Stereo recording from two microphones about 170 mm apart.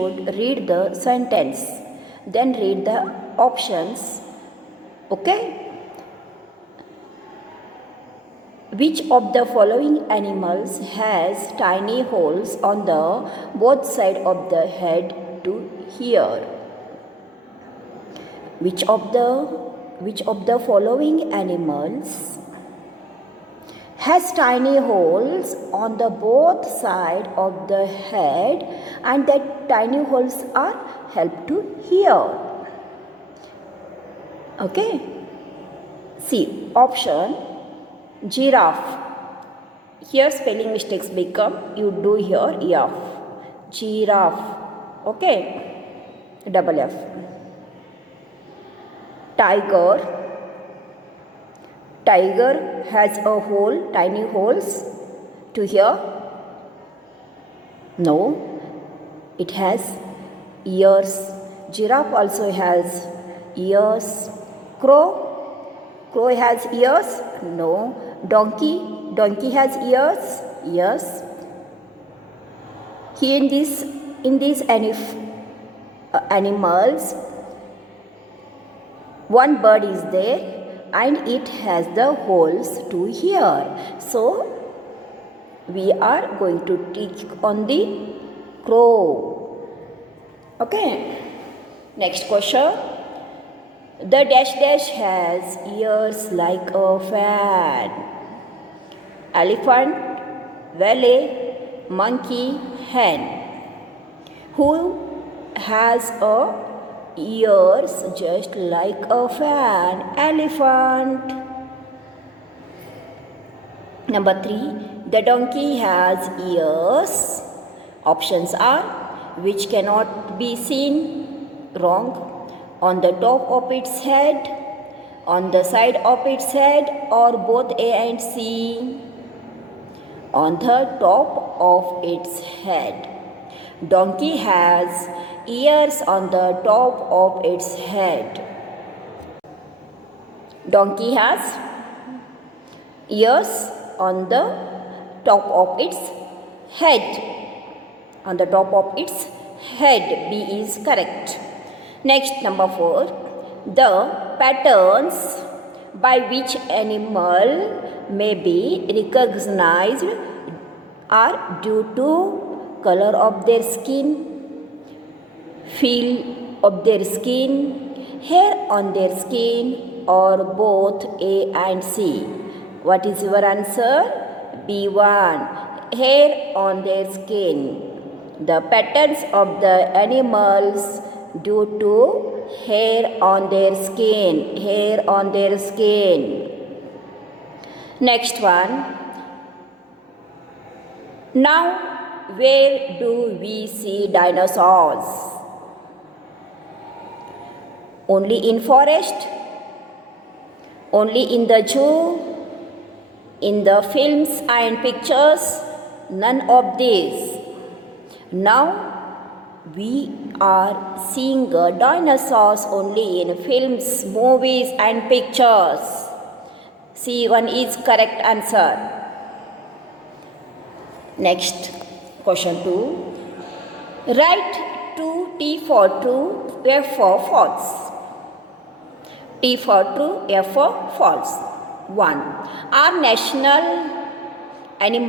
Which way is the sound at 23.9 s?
25° right (ahead or behind).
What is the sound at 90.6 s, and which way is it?
A woman's voice, 20° right (ahead or behind).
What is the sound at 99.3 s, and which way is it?
A woman's voice, 30° right (ahead or behind).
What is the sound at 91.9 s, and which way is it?
A woman's voice, 30° right (ahead or behind).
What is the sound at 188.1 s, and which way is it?
Music, 30° right (ahead or behind).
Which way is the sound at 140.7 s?
30° right (ahead or behind).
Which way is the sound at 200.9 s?
30° right (ahead or behind).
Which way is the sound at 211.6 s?
30° right (ahead or behind).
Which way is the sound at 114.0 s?
35° right (ahead or behind).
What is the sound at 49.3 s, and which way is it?
A woman's voice, 25° right (ahead or behind).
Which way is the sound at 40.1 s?
30° right (ahead or behind).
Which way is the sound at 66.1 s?
20° right (ahead or behind).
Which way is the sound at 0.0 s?
25° right (ahead or behind).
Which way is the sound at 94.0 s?
30° right (ahead or behind).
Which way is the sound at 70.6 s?
20° right (ahead or behind).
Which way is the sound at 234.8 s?
35° right (ahead or behind).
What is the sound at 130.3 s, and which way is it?
A woman's voice, 35° right (ahead or behind).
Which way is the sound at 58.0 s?
25° right (ahead or behind).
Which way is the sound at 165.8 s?
30° right (ahead or behind).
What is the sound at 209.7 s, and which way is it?
A woman's voice, 30° right (ahead or behind).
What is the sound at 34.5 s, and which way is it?
A woman's voice, 25° right (ahead or behind).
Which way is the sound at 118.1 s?
35° right (ahead or behind).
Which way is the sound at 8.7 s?
25° right (ahead or behind).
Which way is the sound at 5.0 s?
25° right (ahead or behind).